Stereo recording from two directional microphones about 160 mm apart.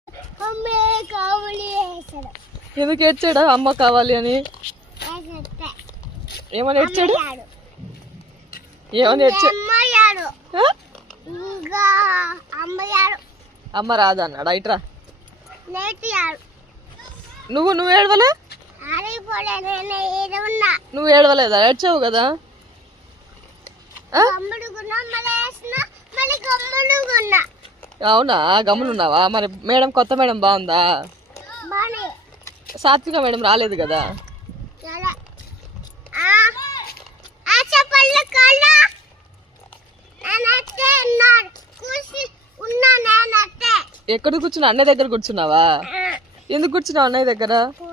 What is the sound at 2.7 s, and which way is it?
Speech, 25° right (ahead or behind).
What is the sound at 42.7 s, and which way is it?
Child singing, 15° right (ahead or behind).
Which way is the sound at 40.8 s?
15° right (ahead or behind).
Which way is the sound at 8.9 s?
30° right (ahead or behind).